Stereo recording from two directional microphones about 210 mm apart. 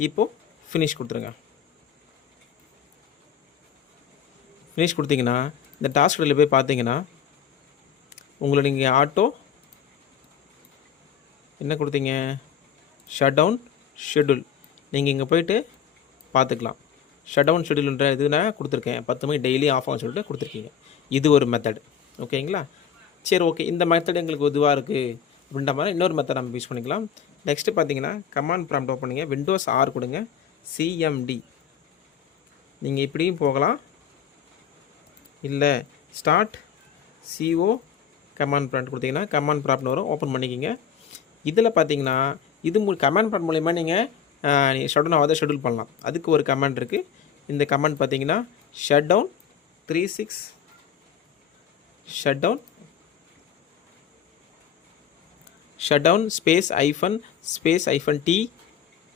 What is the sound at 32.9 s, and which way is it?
Speech, 45° left (ahead or behind).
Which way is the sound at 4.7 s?
35° left (ahead or behind).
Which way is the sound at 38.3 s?
35° left (ahead or behind).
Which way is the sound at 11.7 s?
35° left (ahead or behind).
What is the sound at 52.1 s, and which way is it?
Speech, 35° left (ahead or behind).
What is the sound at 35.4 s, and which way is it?
Speech, 45° left (ahead or behind).